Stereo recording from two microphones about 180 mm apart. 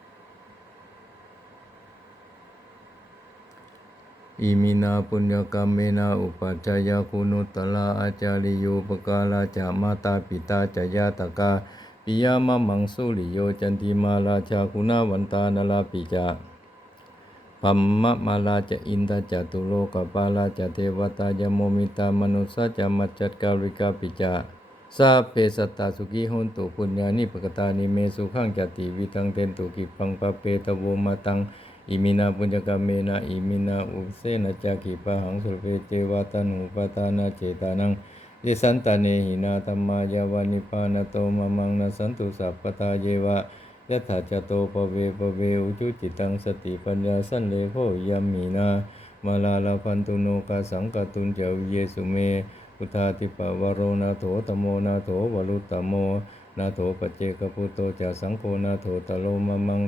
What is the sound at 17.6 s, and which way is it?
Speech, 30° left (ahead or behind).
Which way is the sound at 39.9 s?
40° left (ahead or behind).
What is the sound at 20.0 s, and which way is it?
Speech, 25° left (ahead or behind).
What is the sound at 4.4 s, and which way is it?
Speech, 15° left (ahead or behind).